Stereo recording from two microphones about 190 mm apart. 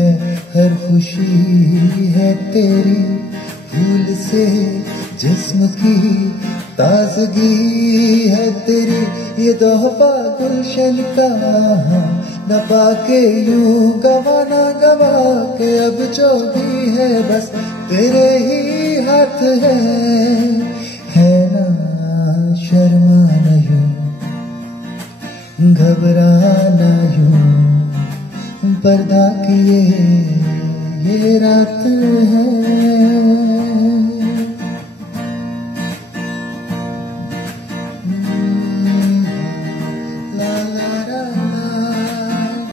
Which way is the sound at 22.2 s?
60° left (ahead or behind).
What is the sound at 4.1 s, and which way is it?
Music, 60° left (ahead or behind).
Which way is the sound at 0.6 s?
60° left (ahead or behind).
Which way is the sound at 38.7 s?
60° left (ahead or behind).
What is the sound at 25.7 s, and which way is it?
Music, 60° left (ahead or behind).